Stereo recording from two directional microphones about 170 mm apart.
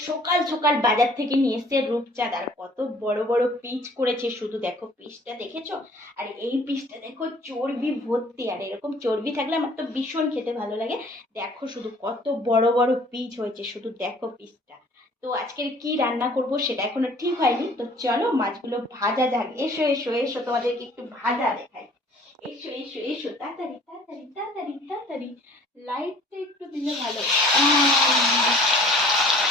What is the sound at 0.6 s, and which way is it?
A woman's voice, 20° right (ahead or behind).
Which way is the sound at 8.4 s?
20° right (ahead or behind).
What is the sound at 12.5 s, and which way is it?
A woman's voice, 25° right (ahead or behind).